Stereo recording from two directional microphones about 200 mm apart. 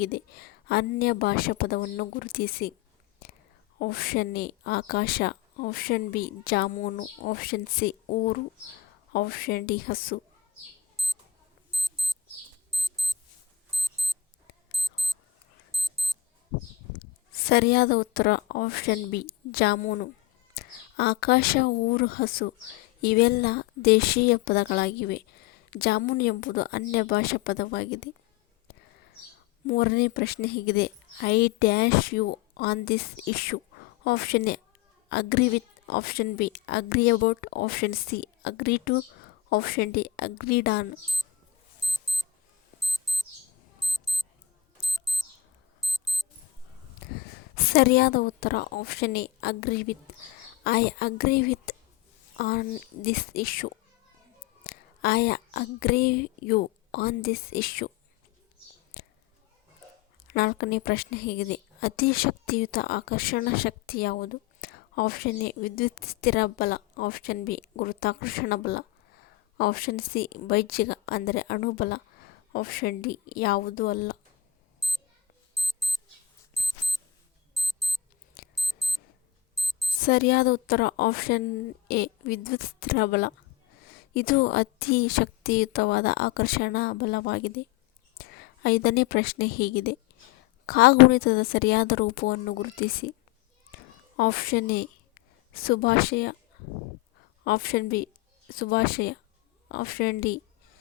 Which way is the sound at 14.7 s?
Centre (ahead or behind).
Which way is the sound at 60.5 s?
50° left (ahead or behind).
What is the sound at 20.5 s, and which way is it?
Speech, 50° left (ahead or behind).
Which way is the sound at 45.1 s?
Centre (ahead or behind).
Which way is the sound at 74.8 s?
Centre (ahead or behind).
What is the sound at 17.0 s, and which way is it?
Speech, 50° left (ahead or behind).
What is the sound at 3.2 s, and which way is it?
Whispering, 50° left (ahead or behind).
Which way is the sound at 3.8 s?
50° left (ahead or behind).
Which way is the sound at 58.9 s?
55° left (ahead or behind).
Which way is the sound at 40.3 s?
50° left (ahead or behind).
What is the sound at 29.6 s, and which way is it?
Speech, 50° left (ahead or behind).